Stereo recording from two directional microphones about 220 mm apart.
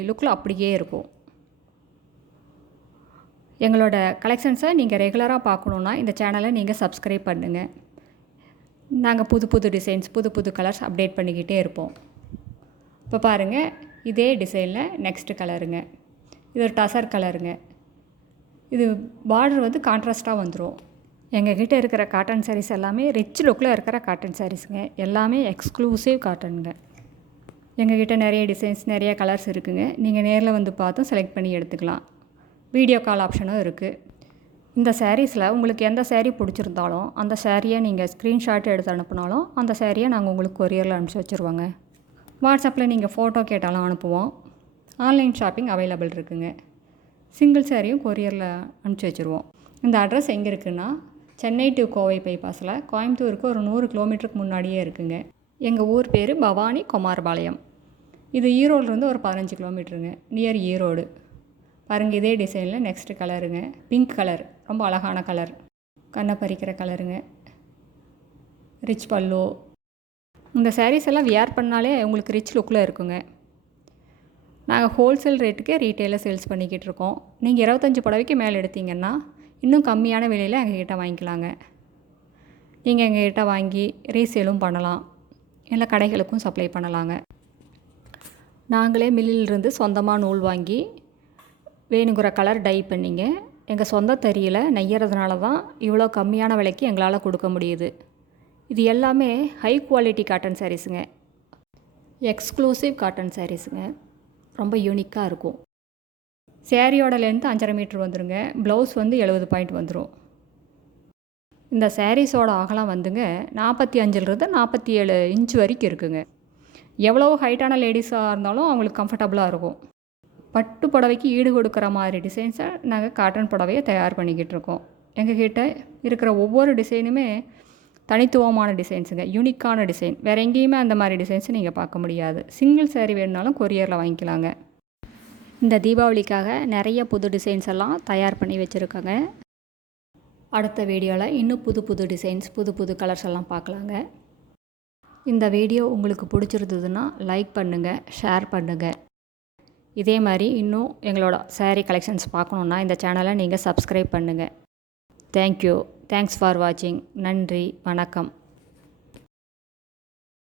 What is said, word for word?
லுக்கில் அப்படியே இருக்கும். எங்களோட கலெக்ஷன்ஸை நீங்கள் ரெகுலராக பார்க்கணுன்னா இந்த சேனலை நீங்கள் சப்ஸ்கிரைப் பண்ணுங்கள். நாங்கள் புது புது டிசைன்ஸ் புது புது கலர்ஸ் அப்டேட் பண்ணிக்கிட்டே இருப்போம். இப்போ பாருங்கள், இதே டிசைனில் நெக்ஸ்ட்டு கலருங்க. இது ஒரு டசர் கலருங்க. இது பார்டர் வந்து கான்ட்ராஸ்ட்டாக வந்துடும். எங்ககிட்ட இருக்கிற காட்டன் சாரீஸ் எல்லாமே ரிச் லுக்கில் இருக்கிற காட்டன் சாரீஸுங்க. எல்லாமே எக்ஸ்க்ளூசிவ் காட்டனுங்க. எங்ககிட்ட நிறைய டிசைன்ஸ் நிறைய கலர்ஸ் இருக்குதுங்க. நீங்கள் நேரில் வந்து பார்த்தும் செலக்ட் பண்ணி எடுத்துக்கலாம். வீடியோ கால் ஆப்ஷனும் இருக்குது. இந்த சாரீஸில் உங்களுக்கு எந்த சாரீ பிடிச்சிருந்தாலும் அந்த சாரியை நீங்கள் ஸ்க்ரீன்ஷாட் எடுத்து அனுப்பினாலும் அந்த சாரியை நாங்கள் உங்களுக்கு கொரியரில் அனுப்பிச்சி வச்சுருவோங்க. வாட்ஸ்அப்பில் நீங்கள் ஃபோட்டோ கேட்டாலும் அனுப்புவோம். ஆன்லைன் ஷாப்பிங் அவைலபிள் இருக்குதுங்க. சிங்கிள் சாரியும் கொரியரில் அனுப்பிச்சி வச்சுருவோம். இந்த அட்ரஸ் எங்கே இருக்குதுன்னா சென்னை டு கோவை பைபாஸில் கோயம்புத்தூருக்கு ஒரு நூறு கிலோமீட்டருக்கு முன்னாடியே இருக்குதுங்க. எங்கள் ஊர் பேர் பவானி குமாரபாளையம். இது ஈரோடுலேருந்து ஒரு பதினஞ்சு கிலோமீட்டருங்க, நியர் ஈரோடு. பாருங்கள், இதே டிசைனில் நெக்ஸ்ட்டு கலருங்க. பிங்க் கலர், ரொம்ப அழகான கலர், கண்ணை பறிக்கிற கலருங்க. ரிச் பல்லோ. இந்த சாரீஸ் எல்லாம் வியர் பண்ணாலே உங்களுக்கு ரிச் லுக்கில் இருக்குங்க. நாங்கள் ஹோல்சேல் ரேட்டுக்கே ரீட்டெயிலில் சேல்ஸ் பண்ணிக்கிட்டு இருக்கோம். நீங்கள் இருபத்தஞ்சி புடவைக்கு மேலே எடுத்திங்கன்னா இன்னும் கம்மியான விலையில் எங்ககிட்ட வாங்கிக்கலாங்க. நீங்கள் எங்ககிட்ட வாங்கி ரீசேலும் பண்ணலாம், இல்லை கடைகளுக்கும் சப்ளை பண்ணலாங்க. நாங்களே மில்லிலிருந்து சொந்தமாக நூல் வாங்கி வேணுங்கிற கலர் டை பண்ணிங்க எங்கள் சொந்த தறியில் நெய்யறதுனால தான் இவ்வளோ கம்மியான விலைக்கு எங்களால் கொடுக்க முடியுது. இது எல்லாமே high quality cotton சாரீஸுங்க. Exclusive cotton சாரீஸுங்க. ரொம்ப யூனிக்காக இருக்கும். சேரீயோட லென்த்து அஞ்சரை மீட்ரு வந்துடுங்க. ப்ளவுஸ் வந்து எழுபது பாயிண்ட் வந்துடும். இந்த சாரீஸோட அகலம் வந்துங்க நாற்பத்தி அஞ்சுலேருந்து நாற்பத்தி ஏழு இன்ச்சு வரைக்கும் இருக்குங்க. எவ்வளோ ஹைட்டான லேடிஸாக இருந்தாலும் அவங்களுக்கு கம்ஃபர்டபுளாக இருக்கும். பட்டு புடவைக்கு ஈடு கொடுக்குற மாதிரி டிசைன்ஸை நாங்கள் காட்டன் புடவையை தயார் பண்ணிக்கிட்டு இருக்கோம். எங்ககிட்ட இருக்கிற ஒவ்வொரு டிசைனுமே தனித்துவமான டிசைன்ஸுங்க, யூனிக்கான டிசைன். வேறு எங்கேயுமே அந்த மாதிரி டிசைன்ஸை நீங்கள் பார்க்க முடியாது. சிங்கிள் சாரீ வேணுனாலும் கொரியரில் வாங்கிக்கலாங்க. இந்த தீபாவளிக்காக நிறைய புது டிசைன்ஸ் எல்லாம் தயார் பண்ணி வச்சுருக்காங்க. அடுத்த வீடியோவில் இன்னும் புது புது டிசைன்ஸ் புது புது கலர்ஸ் எல்லாம் பார்க்கலாங்க. இந்த வீடியோ உங்களுக்கு பிடிச்சிருந்ததுன்னா லைக் பண்ணுங்கள், ஷேர் பண்ணுங்கள். இதே மாதிரி இன்னும் எங்களோட சாரீ கலெக்ஷன்ஸ் பார்க்கணுன்னா இந்த சேனலை நீங்கள் சப்ஸ்கிரைப் பண்ணுங்கள். தேங்க்யூ. தேங்க்ஸ் ஃபார் வாட்சிங். நன்றி, வணக்கம்.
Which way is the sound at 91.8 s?
45° right (ahead or behind).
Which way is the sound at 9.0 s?
45° right (ahead or behind).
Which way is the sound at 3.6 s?
45° right (ahead or behind).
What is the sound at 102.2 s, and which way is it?
A woman's voice, 40° right (ahead or behind).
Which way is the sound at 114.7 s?
40° right (ahead or behind).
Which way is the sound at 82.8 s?
40° right (ahead or behind).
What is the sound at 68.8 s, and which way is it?
A woman's voice, 35° right (ahead or behind).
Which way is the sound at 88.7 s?
45° right (ahead or behind).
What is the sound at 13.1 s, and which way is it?
A woman's voice, 40° right (ahead or behind).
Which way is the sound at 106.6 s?
40° right (ahead or behind).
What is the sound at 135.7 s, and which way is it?
A woman's voice, 40° right (ahead or behind).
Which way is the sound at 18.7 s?
35° right (ahead or behind).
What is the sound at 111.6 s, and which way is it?
A woman's voice, 40° right (ahead or behind).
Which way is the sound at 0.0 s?
40° right (ahead or behind).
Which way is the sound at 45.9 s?
35° right (ahead or behind).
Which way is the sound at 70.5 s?
40° right (ahead or behind).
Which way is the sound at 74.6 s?
45° right (ahead or behind).